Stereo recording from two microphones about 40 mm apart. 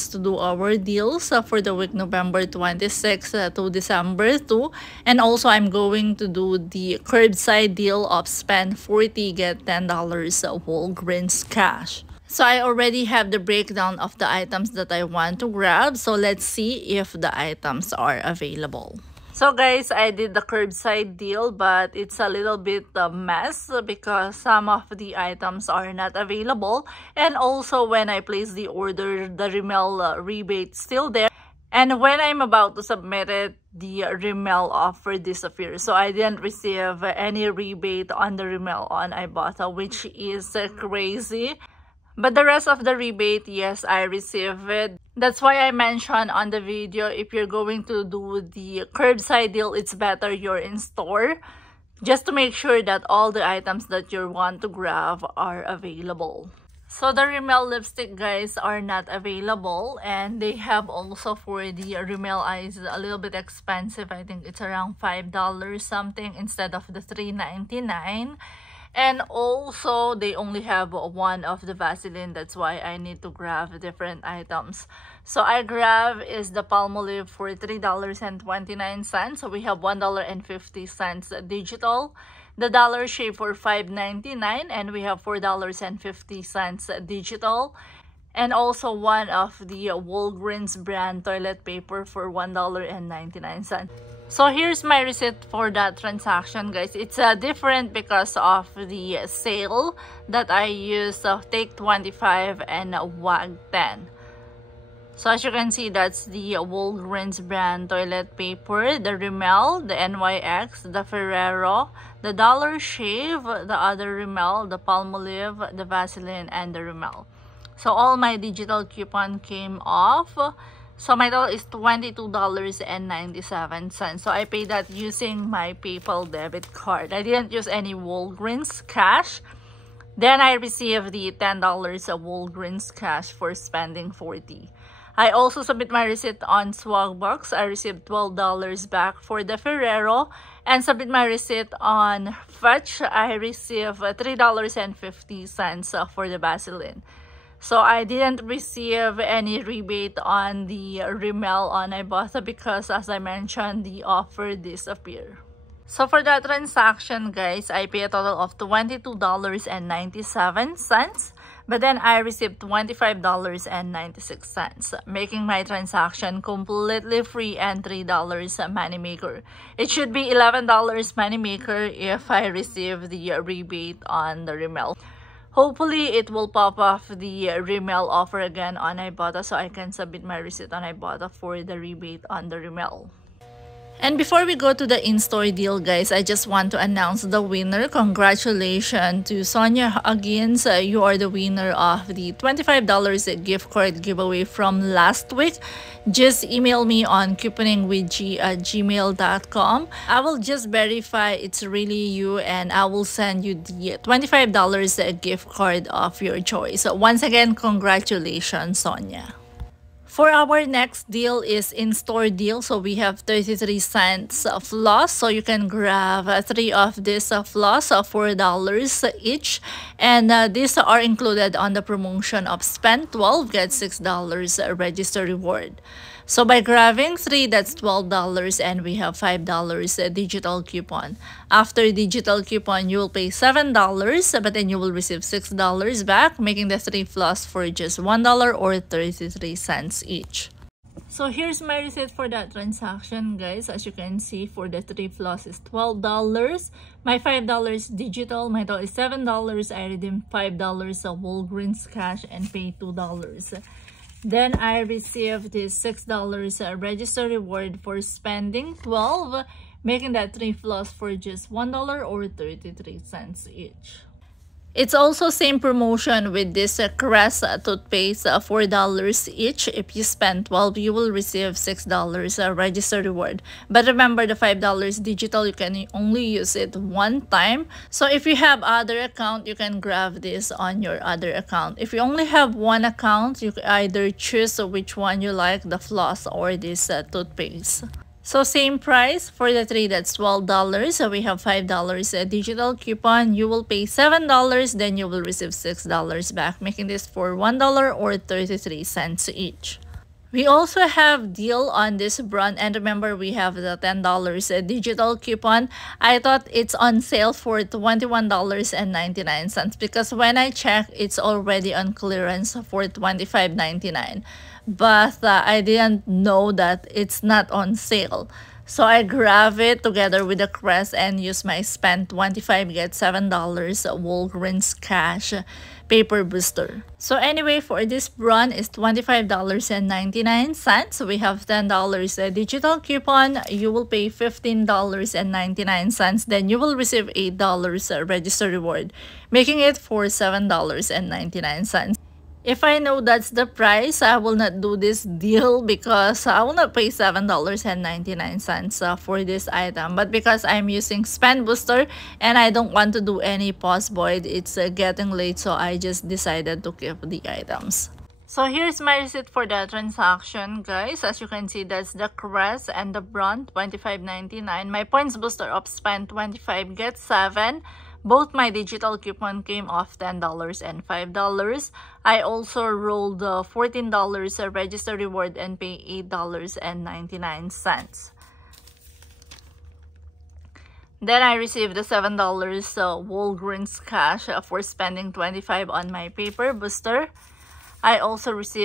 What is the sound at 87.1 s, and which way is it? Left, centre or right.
A woman's voice, right.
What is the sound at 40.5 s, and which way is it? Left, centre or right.
Speech, right.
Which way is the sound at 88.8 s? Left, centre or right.
Right.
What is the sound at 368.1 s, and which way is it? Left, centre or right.
A woman's voice, right.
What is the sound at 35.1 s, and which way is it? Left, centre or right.
Speech, right.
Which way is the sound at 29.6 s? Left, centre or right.
Right.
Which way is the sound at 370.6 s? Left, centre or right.
Right.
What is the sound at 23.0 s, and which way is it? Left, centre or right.
A woman's voice, right.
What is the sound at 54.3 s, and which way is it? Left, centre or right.
A woman's voice, right.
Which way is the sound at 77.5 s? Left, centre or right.
Right.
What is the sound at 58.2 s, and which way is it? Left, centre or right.
A woman's voice, right.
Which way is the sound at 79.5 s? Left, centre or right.
Centre.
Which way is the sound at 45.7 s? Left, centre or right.
Centre.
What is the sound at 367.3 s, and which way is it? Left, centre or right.
Speech, right.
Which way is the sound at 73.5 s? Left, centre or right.
Right.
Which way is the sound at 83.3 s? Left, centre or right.
Right.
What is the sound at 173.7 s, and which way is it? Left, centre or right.
A woman's voice, right.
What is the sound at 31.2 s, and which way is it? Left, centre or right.
A man's voice, right.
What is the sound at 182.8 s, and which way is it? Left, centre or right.
A woman's voice, right.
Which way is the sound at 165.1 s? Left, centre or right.
Right.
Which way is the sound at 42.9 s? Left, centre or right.
Right.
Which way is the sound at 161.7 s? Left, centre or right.
Right.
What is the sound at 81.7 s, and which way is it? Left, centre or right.
A woman's voice, right.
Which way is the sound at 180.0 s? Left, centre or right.
Right.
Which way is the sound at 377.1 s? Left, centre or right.
Right.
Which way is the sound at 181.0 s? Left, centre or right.
Right.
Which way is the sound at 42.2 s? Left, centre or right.
Right.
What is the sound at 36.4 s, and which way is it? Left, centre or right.
A woman's voice, right.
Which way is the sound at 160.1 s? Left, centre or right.
Right.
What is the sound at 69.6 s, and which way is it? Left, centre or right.
Speech, right.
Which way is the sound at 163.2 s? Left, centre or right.
Right.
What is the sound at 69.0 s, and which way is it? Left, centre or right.
Speech, centre.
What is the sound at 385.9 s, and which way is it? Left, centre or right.
Speech, right.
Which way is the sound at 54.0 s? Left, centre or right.
Centre.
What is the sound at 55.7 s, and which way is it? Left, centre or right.
Speech, right.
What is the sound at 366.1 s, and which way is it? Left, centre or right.
A woman's voice, right.